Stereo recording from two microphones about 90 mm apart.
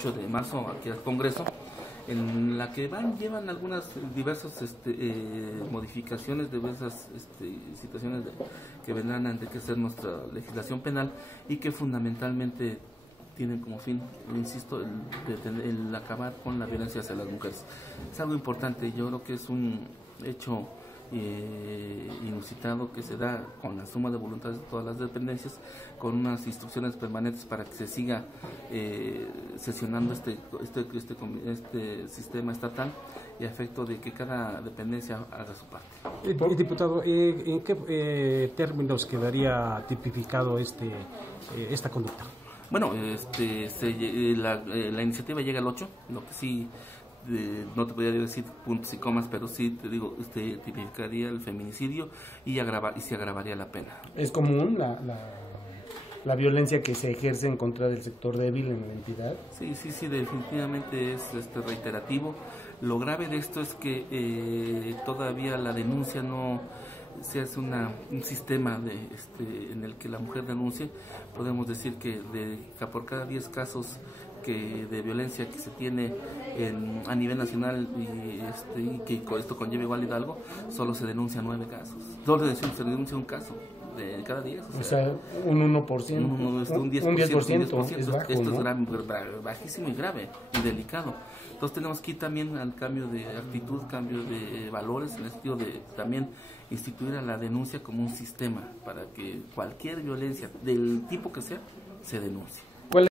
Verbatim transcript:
de marzo aquí al Congreso, en la que van llevan algunas diversas este, eh, modificaciones, diversas este, situaciones de, que vendrán a enriquecer nuestra legislación penal y que fundamentalmente tienen como fin, insisto, el, el, el acabar con la violencia hacia las mujeres. Es algo importante, yo creo que es un hecho Eh, inusitado que se da con la suma de voluntades de todas las dependencias, con unas instrucciones permanentes para que se siga eh, sesionando este, este, este, este sistema estatal y a efecto de que cada dependencia haga su parte. Eh, diputado, eh, ¿en qué eh, términos quedaría tipificado este, eh, esta conducta? Bueno, este, se, eh, la, eh, la iniciativa llega al ocho, lo que sí De, no te podría decir puntos y comas, pero sí te digo, este tipificaría el feminicidio y, agrava, y se agravaría la pena. ¿Es común la, la, la violencia que se ejerce en contra del sector débil en la entidad? Sí, sí, sí, definitivamente es este reiterativo. Lo grave de esto es que eh, todavía la denuncia no se hace una, un sistema de, este, en el que la mujer denuncie. Podemos decir que de, por cada diez casos que de violencia que se tiene en, a nivel nacional y, este, y que esto conlleva igual Hidalgo, solo se denuncia nueve casos, solo se denuncia un caso de cada diez, o sea, o sea un uno por ciento, un, un, un diez por ciento, un diez por ciento, es bajo, esto ¿no? es grave, bajísimo y grave y delicado. Entonces tenemos que ir también al cambio de actitud, cambio de valores, en el sentido de también instituir a la denuncia como un sistema para que cualquier violencia del tipo que sea se denuncie.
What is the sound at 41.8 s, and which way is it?
Speech, 20° right (ahead or behind).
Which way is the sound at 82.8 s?
30° left (ahead or behind).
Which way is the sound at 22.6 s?
30° left (ahead or behind).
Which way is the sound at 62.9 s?
20° left (ahead or behind).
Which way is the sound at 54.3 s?
90° left.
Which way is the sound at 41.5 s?
35° right (ahead or behind).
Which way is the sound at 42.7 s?
20° left (ahead or behind).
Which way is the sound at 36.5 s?
35° right (ahead or behind).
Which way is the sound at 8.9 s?
25° left (ahead or behind).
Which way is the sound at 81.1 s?
35° left (ahead or behind).